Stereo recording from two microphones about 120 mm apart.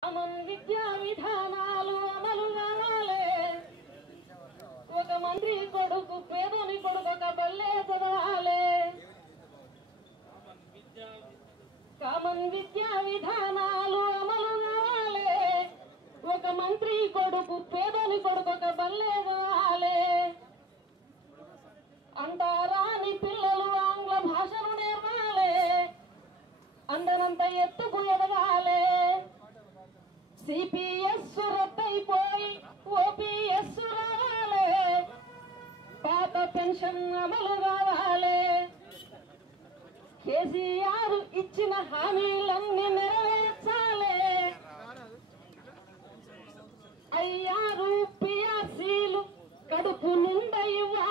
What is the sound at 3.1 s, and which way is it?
Female singing, 45° right (ahead or behind).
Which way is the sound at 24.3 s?
40° left (ahead or behind).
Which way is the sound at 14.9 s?
45° right (ahead or behind).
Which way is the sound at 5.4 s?
40° right (ahead or behind).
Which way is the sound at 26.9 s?
45° right (ahead or behind).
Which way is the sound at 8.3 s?
45° right (ahead or behind).